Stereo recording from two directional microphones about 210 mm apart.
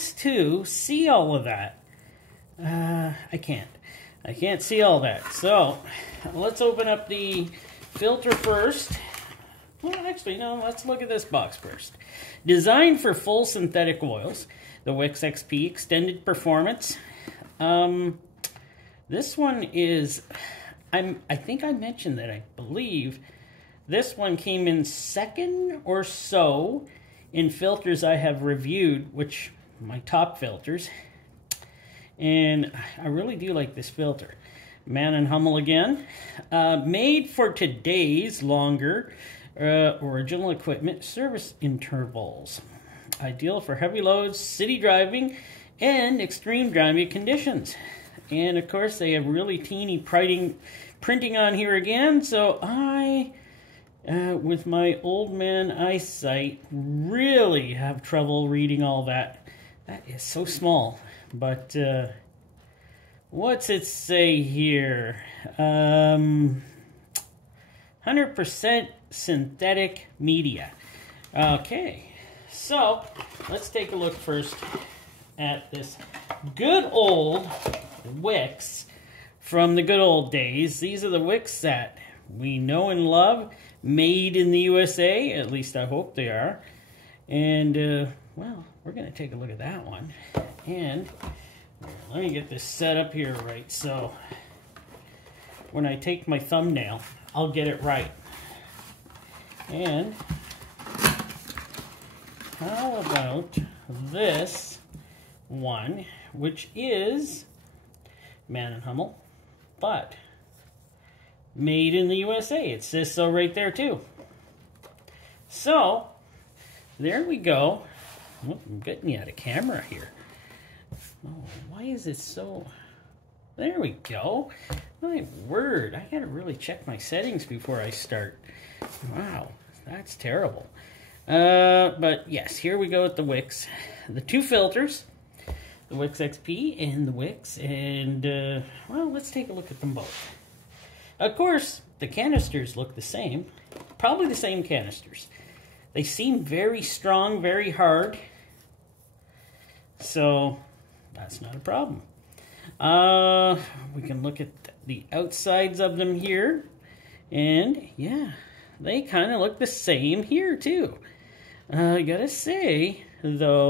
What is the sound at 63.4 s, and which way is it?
Speech, 40° left (ahead or behind).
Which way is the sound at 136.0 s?
30° left (ahead or behind).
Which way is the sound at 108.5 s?
30° left (ahead or behind).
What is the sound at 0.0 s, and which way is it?
Speech, 35° left (ahead or behind).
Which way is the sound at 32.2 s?
40° left (ahead or behind).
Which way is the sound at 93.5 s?
40° left (ahead or behind).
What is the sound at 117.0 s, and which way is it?
Speech, 40° left (ahead or behind).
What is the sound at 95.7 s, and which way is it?
Speech, 45° left (ahead or behind).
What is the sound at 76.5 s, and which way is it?
Speech, 35° left (ahead or behind).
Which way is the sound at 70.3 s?
40° left (ahead or behind).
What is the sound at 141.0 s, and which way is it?
Speech, 35° left (ahead or behind).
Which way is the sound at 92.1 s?
35° left (ahead or behind).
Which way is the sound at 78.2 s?
35° left (ahead or behind).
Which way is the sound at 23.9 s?
40° left (ahead or behind).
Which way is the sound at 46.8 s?
45° left (ahead or behind).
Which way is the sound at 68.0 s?
40° left (ahead or behind).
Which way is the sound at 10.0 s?
40° left (ahead or behind).